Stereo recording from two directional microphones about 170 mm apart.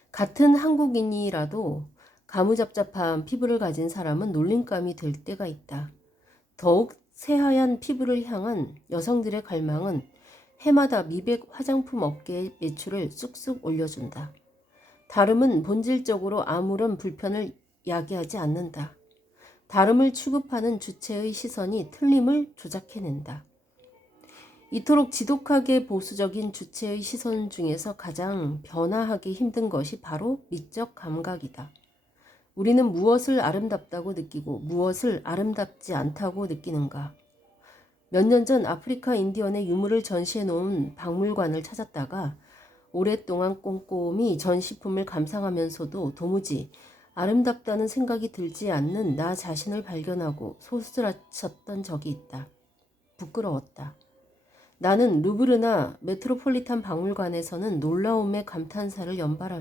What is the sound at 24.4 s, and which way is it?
Speech, 15° left (ahead or behind).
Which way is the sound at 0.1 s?
20° left (ahead or behind).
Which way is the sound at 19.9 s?
20° left (ahead or behind).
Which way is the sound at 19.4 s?
15° left (ahead or behind).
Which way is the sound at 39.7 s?
15° left (ahead or behind).